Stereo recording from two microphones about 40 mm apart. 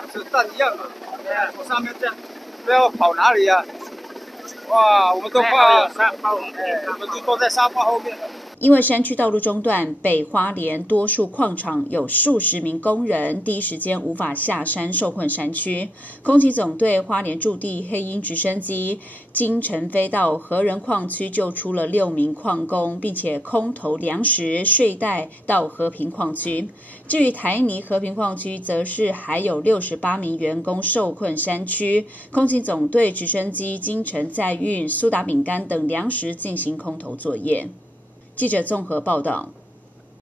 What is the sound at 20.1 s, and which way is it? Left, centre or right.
A woman's voice, left.